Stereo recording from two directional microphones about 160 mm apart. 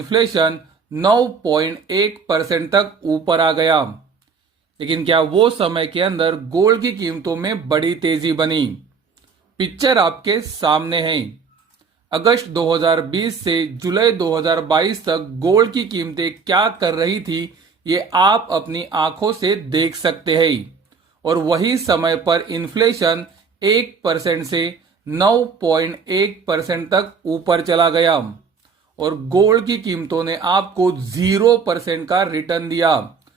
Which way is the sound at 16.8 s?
25° right (ahead or behind).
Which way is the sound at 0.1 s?
25° right (ahead or behind).